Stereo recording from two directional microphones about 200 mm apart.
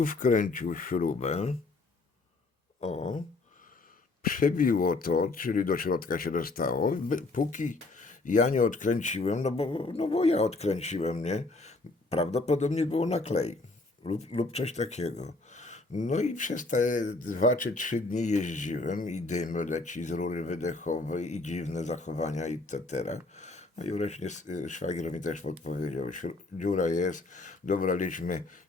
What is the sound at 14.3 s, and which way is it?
Speech, 30° left (ahead or behind).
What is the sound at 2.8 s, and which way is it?
Speech, 35° left (ahead or behind).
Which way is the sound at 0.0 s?
45° left (ahead or behind).